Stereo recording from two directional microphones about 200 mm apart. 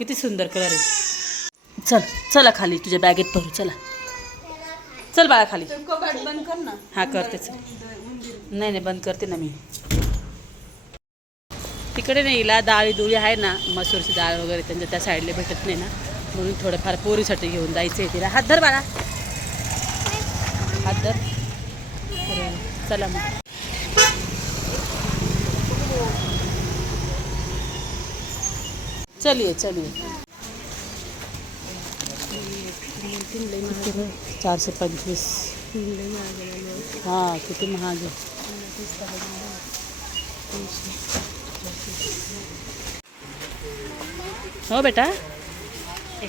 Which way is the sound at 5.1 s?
25° left (ahead or behind).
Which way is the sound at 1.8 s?
15° left (ahead or behind).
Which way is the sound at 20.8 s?
5° right (ahead or behind).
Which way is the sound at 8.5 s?
Centre (ahead or behind).